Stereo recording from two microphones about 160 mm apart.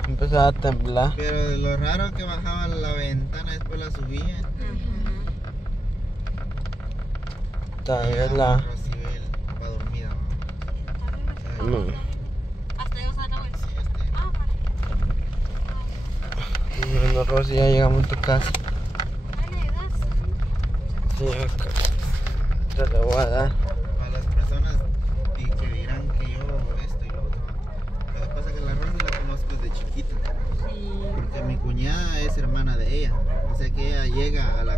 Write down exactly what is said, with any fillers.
Empezó a temblar. Pero lo raro es que bajaba la ventana y después la subía. Uh-huh. Todavía es la... Rosibel, va dormida. No. ¿Hasta ellos a la vez? Sí, hasta ahí. Ah, vale. Bueno, Rosy, ya llegamos a tu casa. Sí, te lo voy a dar. A las personas que dirán que yo esto y lo otro. Lo que pasa es que la Rosy la conozco desde chiquita. Sí. Porque mi cuñada es hermana de ella. O sea que ella llega a la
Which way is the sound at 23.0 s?
25° left (ahead or behind).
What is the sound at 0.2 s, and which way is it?
Speech, 25° left (ahead or behind).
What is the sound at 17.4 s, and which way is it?
Speech, 25° left (ahead or behind).